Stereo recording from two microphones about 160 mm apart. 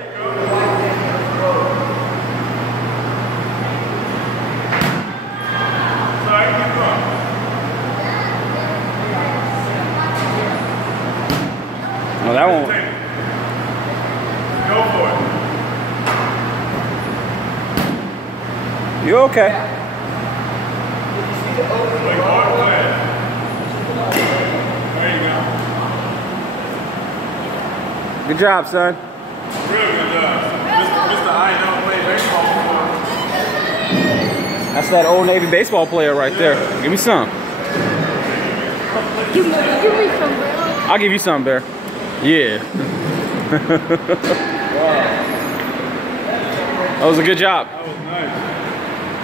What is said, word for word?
Oh, that won't. Go for it. You okay? There you go. Good job, son. Really good job. Mister I don't play baseball before. That's that old Navy baseball player right there. Give me some. Give me, give me some, Bear. I'll give you some, Bear. Yeah. That was a good job. That was nice.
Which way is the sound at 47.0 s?
5° left (ahead or behind).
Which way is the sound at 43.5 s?
15° left (ahead or behind).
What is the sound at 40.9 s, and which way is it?
Speech, 10° left (ahead or behind).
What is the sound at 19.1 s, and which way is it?
Speech, 5° right (ahead or behind).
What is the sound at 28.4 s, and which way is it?
Speech, 15° right (ahead or behind).